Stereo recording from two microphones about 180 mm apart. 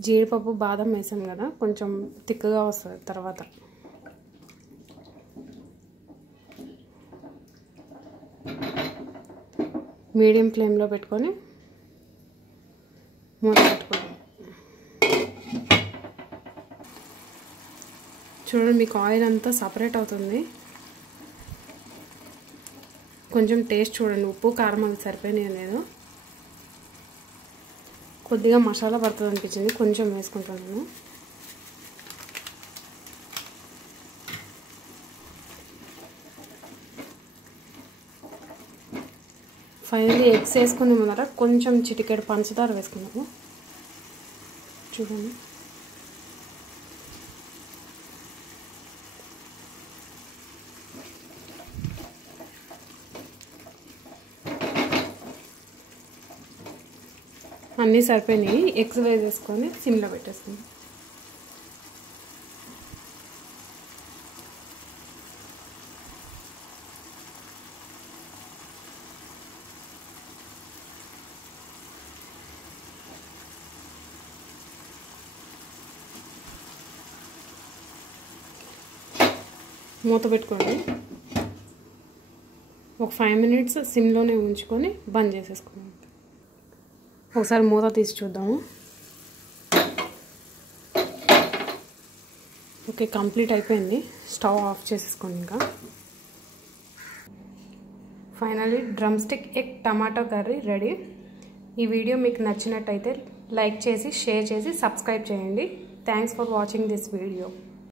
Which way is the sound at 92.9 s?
30° right (ahead or behind).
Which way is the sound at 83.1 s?
35° right (ahead or behind).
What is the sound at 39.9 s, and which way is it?
A woman's voice, 25° right (ahead or behind).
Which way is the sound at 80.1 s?
35° right (ahead or behind).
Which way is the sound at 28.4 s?
25° right (ahead or behind).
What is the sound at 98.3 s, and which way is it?
A woman's voice, 20° right (ahead or behind).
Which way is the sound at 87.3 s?
Centre (ahead or behind).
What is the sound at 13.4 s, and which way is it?
Speech, 15° right (ahead or behind).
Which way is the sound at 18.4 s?
50° right (ahead or behind).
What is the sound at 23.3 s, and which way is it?
Speech, 50° right (ahead or behind).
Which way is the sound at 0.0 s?
20° right (ahead or behind).